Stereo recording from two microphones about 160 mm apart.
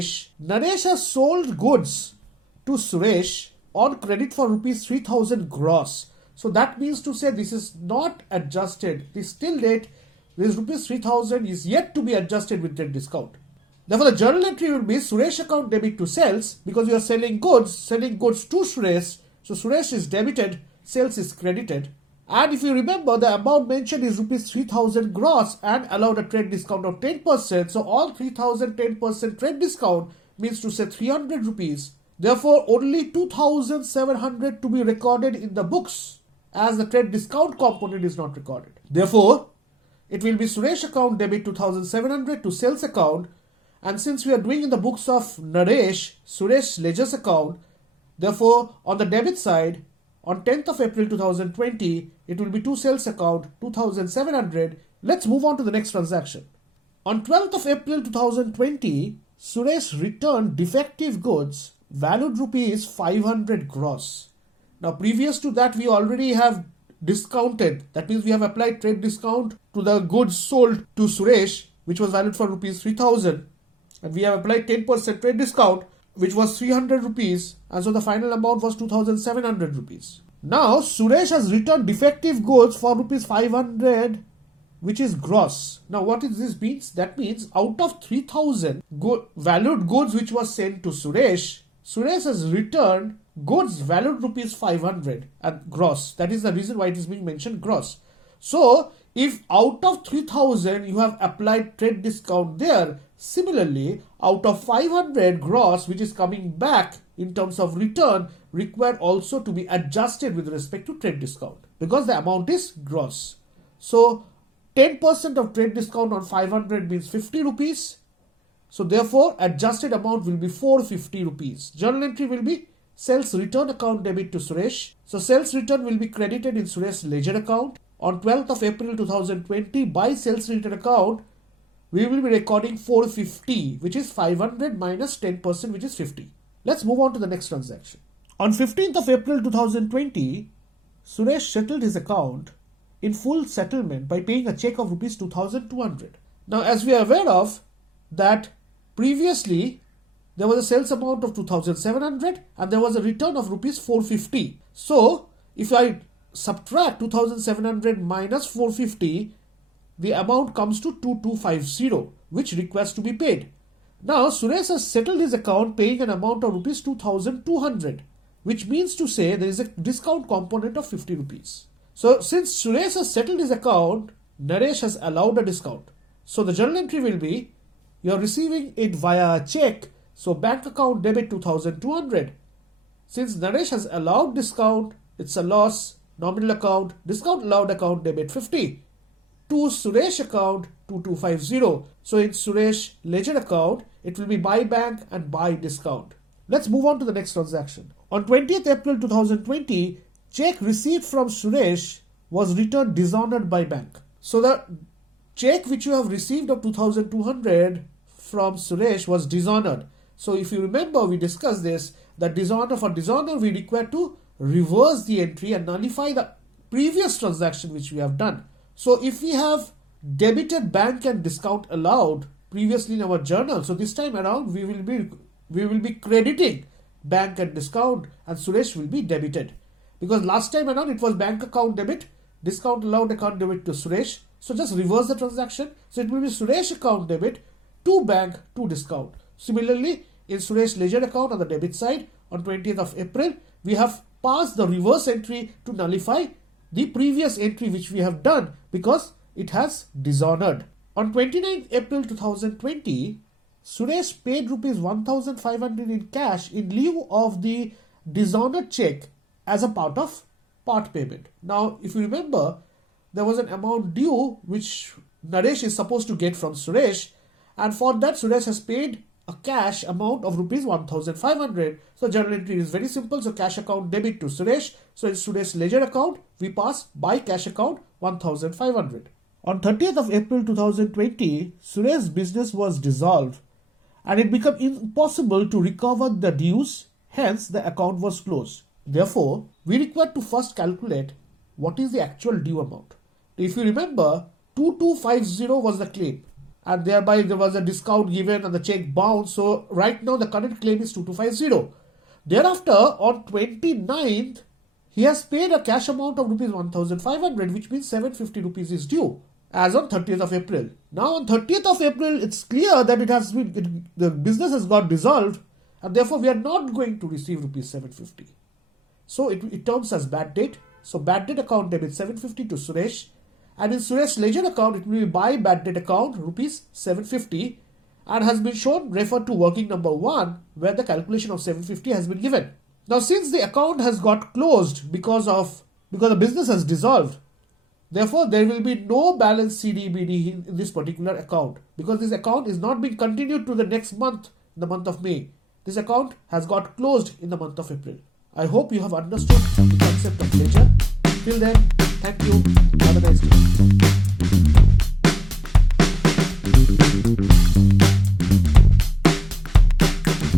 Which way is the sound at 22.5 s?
30° right (ahead or behind).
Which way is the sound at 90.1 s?
35° right (ahead or behind).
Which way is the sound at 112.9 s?
30° right (ahead or behind).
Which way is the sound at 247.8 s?
30° right (ahead or behind).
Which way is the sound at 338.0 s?
35° right (ahead or behind).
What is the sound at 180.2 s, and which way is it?
Speech, 30° right (ahead or behind).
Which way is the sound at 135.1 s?
35° right (ahead or behind).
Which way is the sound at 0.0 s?
30° right (ahead or behind).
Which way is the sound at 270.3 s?
30° right (ahead or behind).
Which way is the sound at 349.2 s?
Centre (ahead or behind).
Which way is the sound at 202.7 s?
20° right (ahead or behind).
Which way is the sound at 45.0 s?
35° right (ahead or behind).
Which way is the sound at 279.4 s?
15° right (ahead or behind).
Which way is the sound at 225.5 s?
35° right (ahead or behind).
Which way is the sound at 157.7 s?
35° right (ahead or behind).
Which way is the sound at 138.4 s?
15° right (ahead or behind).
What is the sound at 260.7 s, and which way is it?
Speech, 35° right (ahead or behind).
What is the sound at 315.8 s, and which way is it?
Speech, 30° right (ahead or behind).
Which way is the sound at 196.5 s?
25° right (ahead or behind).